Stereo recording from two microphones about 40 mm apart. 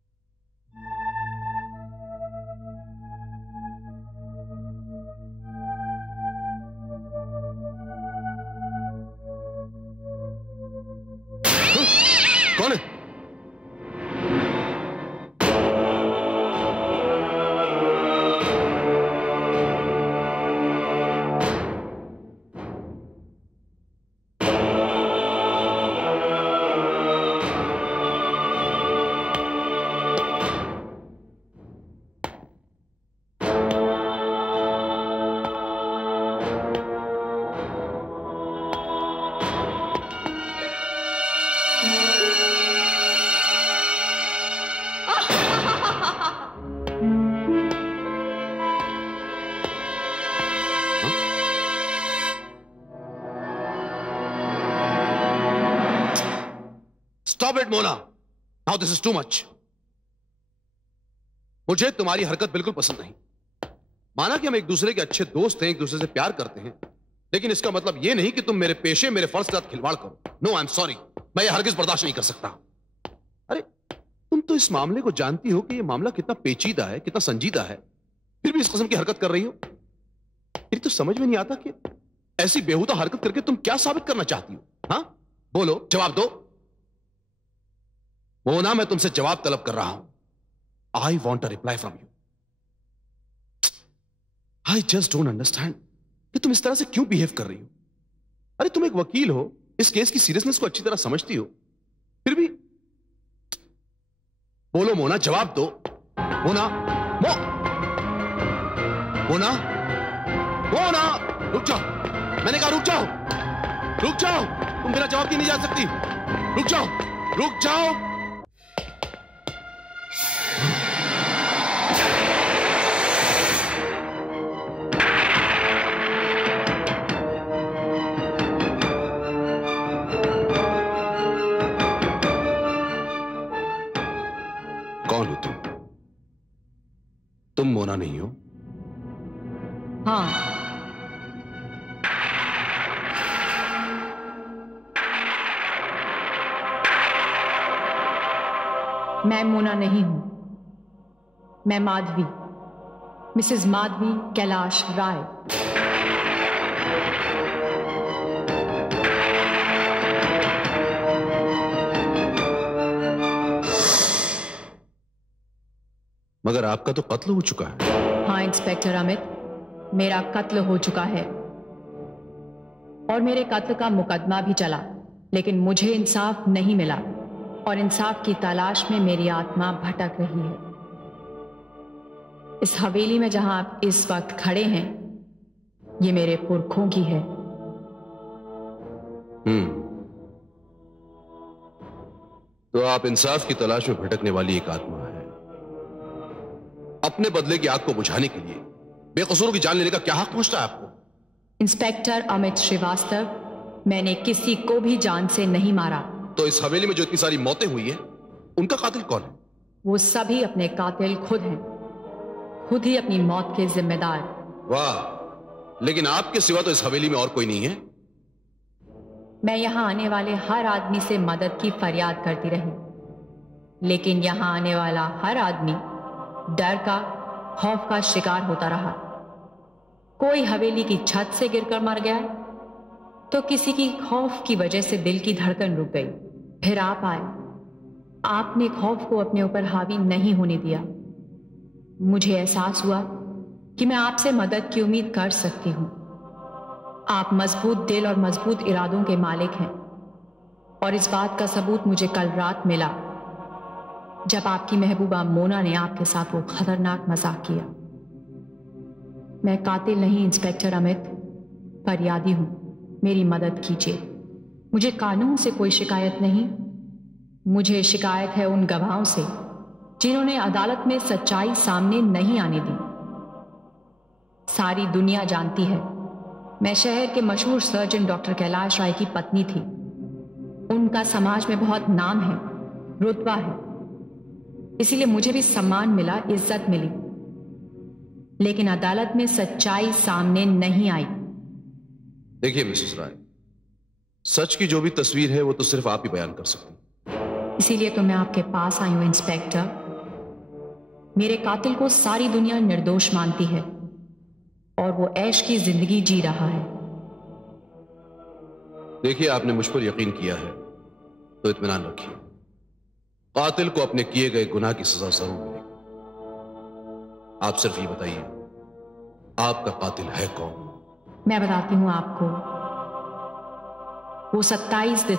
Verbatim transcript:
कौन है? Stop it, Mona. Now this is too much. मुझे तुम्हारी हरकत बिल्कुल पसंद नहीं। माना कि हम एक दूसरे के अच्छे दोस्त हैं, एक दूसरे से प्यार करते हैं, लेकिन इसका मतलब यह नहीं कि तुम मेरे पेशे, मेरे फर्ज के साथ खिलवाड़ करो। नो, आई एम सॉरी, मैं यह हरगिज बर्दाश्त नहीं कर सकता। अरे तुम तो इस मामले को जानती हो कि यह मामला कितना पेचीदा है, कितना संजीदा है, फिर भी इस किस्म की हरकत कर रही हो। मेरी तो समझ में नहीं आता कि ऐसी बेहुदा हरकत करके तुम क्या साबित करना चाहती हो। हाँ, बोलो, जवाब दो। मोना, मैं तुमसे जवाब तलब कर रहा हूं। I want a reply from you. I just don't understand कि तुम इस तरह से क्यों बिहेव कर रही हो। अरे तुम एक वकील हो, इस केस की सीरियसनेस को अच्छी तरह समझती हो, फिर भी बोलो मोना, जवाब दो। मोना, मो मोना, मोना, रुक जाओ। मैंने कहा रुक जाओ, रुक जाओ। तुम बिना जवाब के नहीं जा सकती। रुक जाओ, रुक जाओ। कौन हो तुम? तुम मोना नहीं हो? हाँ। मैं मोना नहीं हूं, मैं माधवी, मिसेस माधवी कैलाश राय। मगर आपका तो कत्ल हो चुका है। हाँ इंस्पेक्टर अमित, मेरा कत्ल हो चुका है और मेरे कत्ल का मुकदमा भी चला, लेकिन मुझे इंसाफ नहीं मिला और इंसाफ की तलाश में मेरी आत्मा भटक रही है। इस हवेली में जहां आप इस वक्त खड़े हैं, ये मेरे पुरखों की है। हम्म तो आप इंसाफ की तलाश में भटकने वाली एक आत्मा है। अपने बदले की आग को बुझाने के लिए बेकसूर की जान लेने का क्या हक पहुंचता है आपको? इंस्पेक्टर अमित श्रीवास्तव, मैंने किसी को भी जान से नहीं मारा। तो इस हवेली में जो इतनी सारी मौतें हुई है, उनका कातिल कौन है? वो सभी अपने कातिल खुद हैं, खुद ही अपनी मौत के जिम्मेदार। वाह, लेकिन आपके सिवा तो इस हवेली में और कोई नहीं है। मैं यहां आने वाले हर आदमी से मदद की फरियाद करती रही, लेकिन यहां आने वाला हर आदमी डर का, खौफ का शिकार होता रहा। कोई हवेली की छत से गिरकर मर गया, तो किसी की खौफ की वजह से दिल की धड़कन रुक गई। फिर आप आए, आपने खौफ को अपने ऊपर हावी नहीं होने दिया। मुझे एहसास हुआ कि मैं आपसे मदद की उम्मीद कर सकती हूं। आप मजबूत दिल और मजबूत इरादों के मालिक हैं, और इस बात का सबूत मुझे कल रात मिला जब आपकी महबूबा मोना ने आपके साथ वो खतरनाक मजाक किया। मैं कातिल नहीं इंस्पेक्टर अमित, फरियादी हूं, मेरी मदद कीजिए। मुझे कानून से कोई शिकायत नहीं, मुझे शिकायत है उन गवाहों से जिन्होंने अदालत में सच्चाई सामने नहीं आने दी। सारी दुनिया जानती है मैं शहर के मशहूर सर्जन डॉक्टर कैलाश राय की पत्नी थी। उनका समाज में बहुत नाम है, रुतबा है, इसीलिए मुझे भी सम्मान मिला, इज्जत मिली। लेकिन अदालत में सच्चाई सामने नहीं आई। देखिए मिसेस राय, सच की जो भी तस्वीर है वो तो सिर्फ आप ही बयान कर सकती। इसीलिए तो मैं आपके पास आई हूं इंस्पेक्टर। मेरे कातिल को सारी दुनिया निर्दोष मानती है और वो ऐश की जिंदगी जी रहा है। देखिए, आपने मुझ पर यकीन किया है तो इत्मीनान रखिए, कातिल को अपने किए गए गुनाह की सजा जरूर मिलेगी। आप सिर्फ ये बताइए, आपका कातिल है कौन? मैं बताती हूं आपको। वो सत्ताईस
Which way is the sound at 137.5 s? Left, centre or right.
Right.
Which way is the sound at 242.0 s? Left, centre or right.
Right.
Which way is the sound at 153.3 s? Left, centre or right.
Right.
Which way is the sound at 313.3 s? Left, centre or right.
Right.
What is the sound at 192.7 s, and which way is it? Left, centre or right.
A man's voice, right.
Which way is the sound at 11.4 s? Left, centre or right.
Right.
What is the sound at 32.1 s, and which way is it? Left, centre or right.
Music, right.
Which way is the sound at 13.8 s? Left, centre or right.
Right.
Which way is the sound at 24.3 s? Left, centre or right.
Right.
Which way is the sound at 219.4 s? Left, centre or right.
Right.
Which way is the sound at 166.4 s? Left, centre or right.
Right.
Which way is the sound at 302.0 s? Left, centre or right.
Right.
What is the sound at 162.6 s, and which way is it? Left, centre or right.
Music, right.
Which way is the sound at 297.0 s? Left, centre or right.
Right.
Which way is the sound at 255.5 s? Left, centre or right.
Right.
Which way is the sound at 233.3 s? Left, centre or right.
Right.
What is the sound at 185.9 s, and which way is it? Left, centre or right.
Music, right.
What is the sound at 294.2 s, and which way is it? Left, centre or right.
A woman's voice, right.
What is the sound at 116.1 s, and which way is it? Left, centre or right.
Music, right.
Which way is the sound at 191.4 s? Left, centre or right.
Right.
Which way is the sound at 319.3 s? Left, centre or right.
Right.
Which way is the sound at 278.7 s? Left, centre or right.
Right.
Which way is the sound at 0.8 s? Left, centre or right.
Right.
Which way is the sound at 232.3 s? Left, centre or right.
Right.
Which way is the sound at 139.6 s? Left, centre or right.
Right.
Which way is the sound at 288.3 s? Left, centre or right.
Right.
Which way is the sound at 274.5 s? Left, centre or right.
Right.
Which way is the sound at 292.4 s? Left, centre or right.
Right.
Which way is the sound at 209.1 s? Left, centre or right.
Right.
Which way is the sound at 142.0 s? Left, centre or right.
Right.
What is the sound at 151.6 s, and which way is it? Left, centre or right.
A man's voice, right.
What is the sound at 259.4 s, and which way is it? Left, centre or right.
A man's voice, right.